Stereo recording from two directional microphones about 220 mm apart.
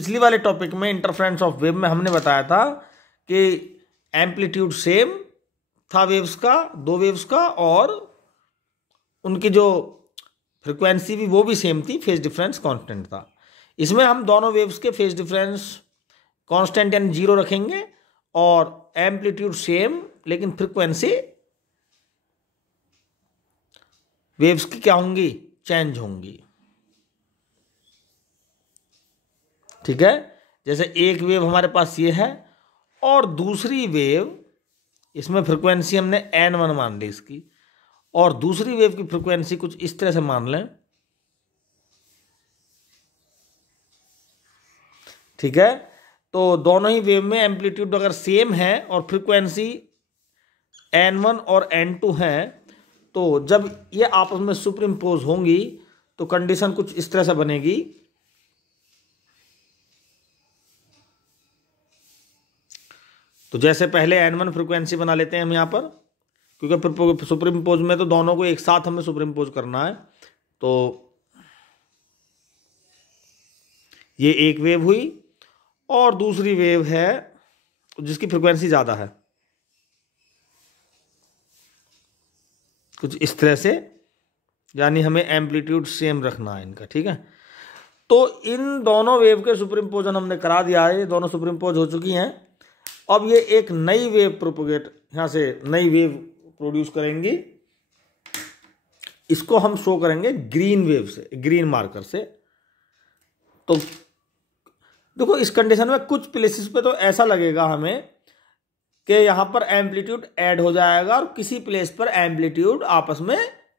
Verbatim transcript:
पिछली वाले टॉपिक में इंटरफेरेंस ऑफ वेव में हमने बताया था कि एम्पलीट्यूड सेम था वेव्स का, दो वेव्स का, और उनकी जो फ्रिक्वेंसी भी वो भी सेम थी, फेज डिफरेंस कांस्टेंट था। इसमें हम दोनों वेव्स के फेज डिफरेंस कांस्टेंट यानी जीरो रखेंगे और एम्पलीट्यूड सेम लेकिन फ्रिक्वेंसी वेव्स की क्या होंगी, चेंज होंगी। ठीक है, जैसे एक वेव हमारे पास ये है और दूसरी वेव, इसमें फ्रिक्वेंसी हमने एन वन मान ली इसकी, और दूसरी वेव की फ्रिक्वेंसी कुछ इस तरह से मान लें। ठीक है, तो दोनों ही वेव में एम्पलीट्यूड अगर सेम है और फ्रीक्वेंसी एन वन और एन टू है, तो जब ये आपस में सुपर इम्पोज होंगी तो कंडीशन कुछ इस तरह से बनेगी। तो जैसे पहले एन वन फ्रीक्वेंसी बना लेते हैं हम यहाँ पर, क्योंकि सुपर इम्पोज में तो दोनों को एक साथ हमें सुपर इम्पोज करना है। तो ये एक वेव हुई और दूसरी वेव है जिसकी फ्रीक्वेंसी ज़्यादा है, कुछ इस तरह से, यानी हमें एम्पलीट्यूड सेम रखना है इनका। ठीक है, तो इन दोनों वेव के सुपर इम्पोजन हमने करा दिया है, ये दोनों सुपर इम्पोज हो चुकी हैं। अब ये एक नई वेव प्रोपोगेट, यहाँ से नई वेव प्रोड्यूस करेंगी, इसको हम शो करेंगे ग्रीन वेव से, ग्रीन मार्कर से। तो देखो इस कंडीशन में कुछ प्लेसेस पे तो ऐसा लगेगा हमें कि यहां पर एम्पलीट्यूड ऐड हो जाएगा और किसी प्लेस पर एम्पलीट्यूड आपस में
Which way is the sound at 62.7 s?
35° left (ahead or behind).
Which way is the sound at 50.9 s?
30° left (ahead or behind).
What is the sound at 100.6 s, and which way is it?
Speech, 35° left (ahead or behind).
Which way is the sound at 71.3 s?
35° left (ahead or behind).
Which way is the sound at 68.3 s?
30° left (ahead or behind).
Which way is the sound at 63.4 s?
30° left (ahead or behind).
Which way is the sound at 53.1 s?
15° left (ahead or behind).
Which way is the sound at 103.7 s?
20° left (ahead or behind).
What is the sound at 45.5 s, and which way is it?
Speech, 15° left (ahead or behind).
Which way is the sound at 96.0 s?
30° left (ahead or behind).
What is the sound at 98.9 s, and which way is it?
Speech, 15° left (ahead or behind).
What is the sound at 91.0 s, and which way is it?
A man's voice, 10° left (ahead or behind).